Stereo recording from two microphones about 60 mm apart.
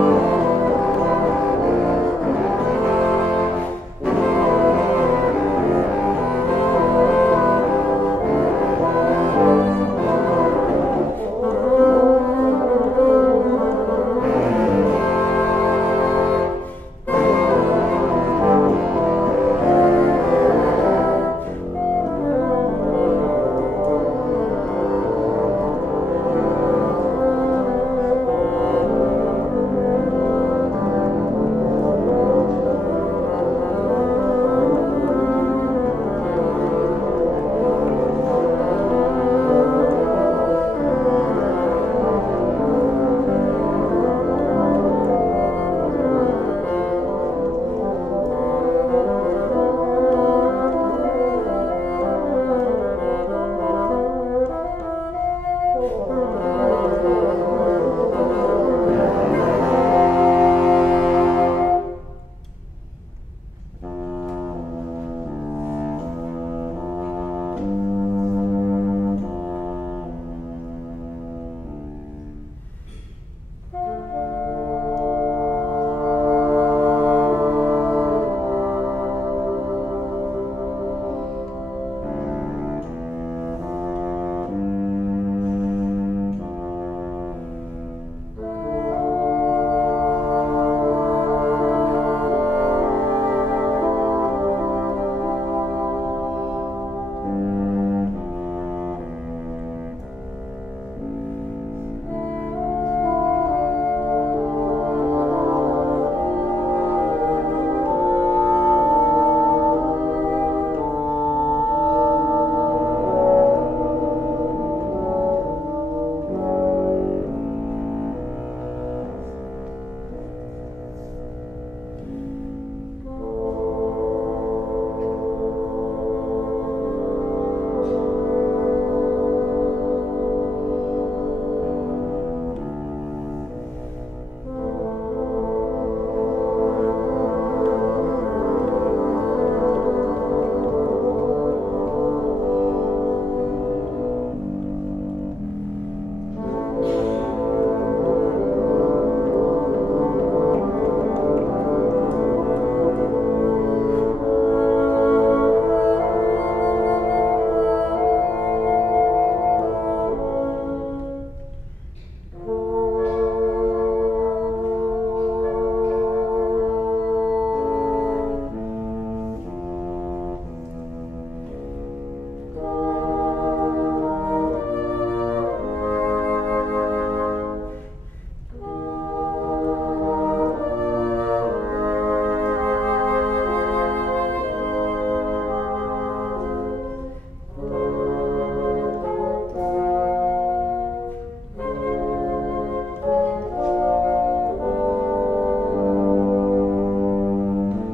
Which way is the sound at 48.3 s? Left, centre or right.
Left.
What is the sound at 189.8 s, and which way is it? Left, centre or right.
Brass instrument, right.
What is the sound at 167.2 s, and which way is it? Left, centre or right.
Music, centre.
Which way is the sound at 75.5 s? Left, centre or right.
Left.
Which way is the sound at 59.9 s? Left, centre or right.
Centre.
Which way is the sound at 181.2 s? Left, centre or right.
Right.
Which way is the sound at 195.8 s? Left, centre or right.
Right.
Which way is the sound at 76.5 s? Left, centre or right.
Right.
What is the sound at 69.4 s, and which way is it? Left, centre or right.
Brass instrument, right.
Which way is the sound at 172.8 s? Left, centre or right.
Left.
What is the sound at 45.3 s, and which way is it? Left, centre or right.
Music, left.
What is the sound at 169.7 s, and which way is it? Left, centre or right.
Music, right.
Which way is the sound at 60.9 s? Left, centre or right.
Centre.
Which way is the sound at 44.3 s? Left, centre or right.
Centre.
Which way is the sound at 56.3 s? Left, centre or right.
Left.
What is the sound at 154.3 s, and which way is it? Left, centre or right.
Music, left.